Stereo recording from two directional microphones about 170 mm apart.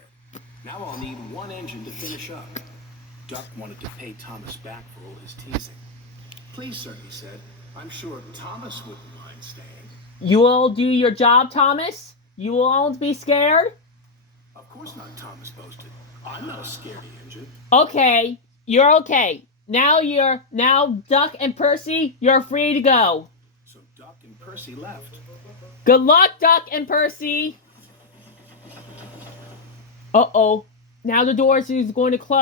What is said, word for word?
Now I'll need one engine to finish up. Duck wanted to pay Thomas back for all his teasing. Please, sir, he said. I'm sure Thomas wouldn't mind staying. You will do your job, Thomas? You won't be scared? Of course not, Thomas boasted. I'm not a scaredy engine. Okay, you're okay. Now you're, now Duck and Percy, you're free to go. So Duck and Percy left. Good luck, Duck and Percy. Uh-oh. Now the doors is going to close.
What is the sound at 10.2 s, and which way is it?
Speech, 30° left (ahead or behind).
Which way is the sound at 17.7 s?
45° left (ahead or behind).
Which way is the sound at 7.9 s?
30° right (ahead or behind).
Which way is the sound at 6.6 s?
30° right (ahead or behind).